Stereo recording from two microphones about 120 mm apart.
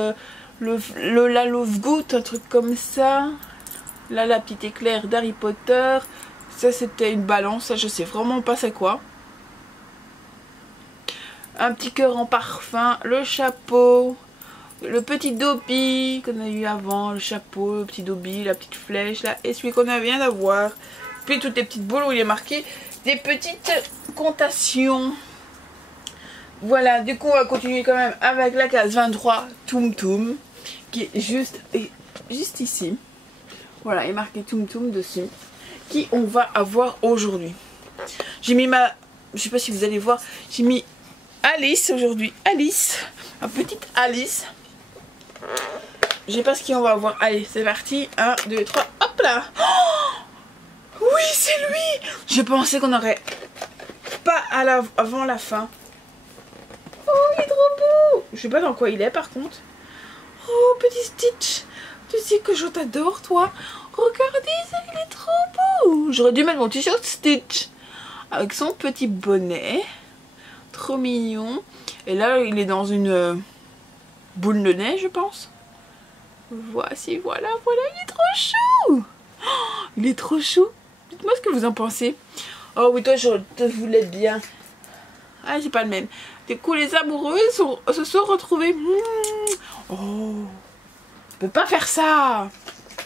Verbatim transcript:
le, le la Love Good, un truc comme ça. Là la petite éclair d'Harry Potter. Ça c'était une balance, ça je sais vraiment pas c'est quoi. Un petit cœur en parfum, le chapeau, le petit Dobby qu'on a eu avant, le chapeau, le petit Dobby, la petite flèche là, et celui qu'on vient d'avoir. Puis toutes les petites boules où il est marqué des petites comptations. Voilà, du coup on va continuer quand même avec la case vingt-trois, Toum Toum, qui est juste, juste ici. Voilà, il est marqué Toum Toum dessus, qui on va avoir aujourd'hui. J'ai mis ma, je sais pas si vous allez voir, j'ai mis Alice aujourd'hui, Alice, ma petite Alice. Je sais pas ce qu'on va avoir. Allez, c'est parti. un, deux, trois, hop là. Oh oui, c'est lui. Je pensais qu'on aurait pas à la, avant la fin. Oh, il est trop beau. Je sais pas dans quoi il est par contre. Oh, petit Stitch. Tu sais que je t'adore, toi. Regardez, il est trop beau. J'aurais dû mettre mon t-shirt Stitch avec son petit bonnet. Trop mignon. Et là il est dans une euh, boule de neige je pense. Voici, voilà, voilà, il est trop chou. Oh, il est trop chou. Dites-moi ce que vous en pensez. Oh oui, toi je te voulais bien. Ah, c'est pas le même. Du coup les amoureux sont, se sont retrouvés. Mmh. Oh, je peux pas faire ça.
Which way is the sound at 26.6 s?
5° left (ahead or behind).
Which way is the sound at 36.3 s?
5° right (ahead or behind).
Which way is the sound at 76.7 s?
Centre (ahead or behind).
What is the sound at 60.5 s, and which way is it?
Speech, centre (ahead or behind).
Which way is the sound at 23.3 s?
10° right (ahead or behind).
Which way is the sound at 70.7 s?
Centre (ahead or behind).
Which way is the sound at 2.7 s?
5° left (ahead or behind).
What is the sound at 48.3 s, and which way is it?
Speech, centre (ahead or behind).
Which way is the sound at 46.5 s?
Centre (ahead or behind).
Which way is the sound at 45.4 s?
5° left (ahead or behind).